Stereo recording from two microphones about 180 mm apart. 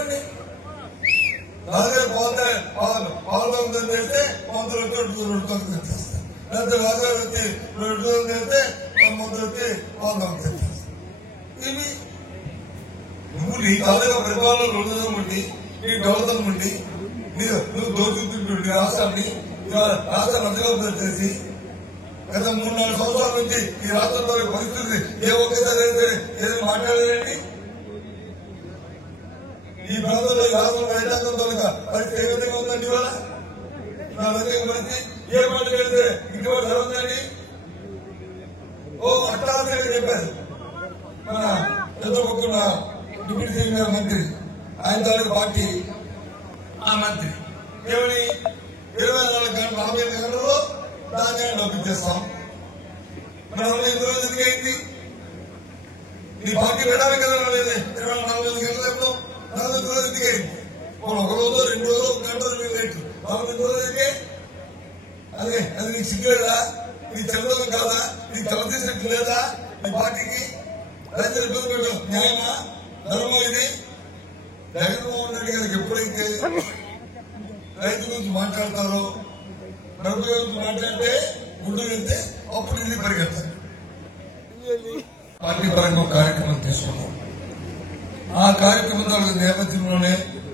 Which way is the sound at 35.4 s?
15° right (ahead or behind).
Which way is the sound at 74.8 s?
20° right (ahead or behind).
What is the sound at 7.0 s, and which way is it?
A man's voice, 15° right (ahead or behind).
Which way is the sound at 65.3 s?
20° right (ahead or behind).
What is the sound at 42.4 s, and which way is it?
A man's voice, 15° right (ahead or behind).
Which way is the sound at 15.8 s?
15° right (ahead or behind).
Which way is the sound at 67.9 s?
20° right (ahead or behind).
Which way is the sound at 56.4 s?
20° right (ahead or behind).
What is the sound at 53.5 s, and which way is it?
A man's voice, 15° right (ahead or behind).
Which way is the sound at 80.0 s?
15° right (ahead or behind).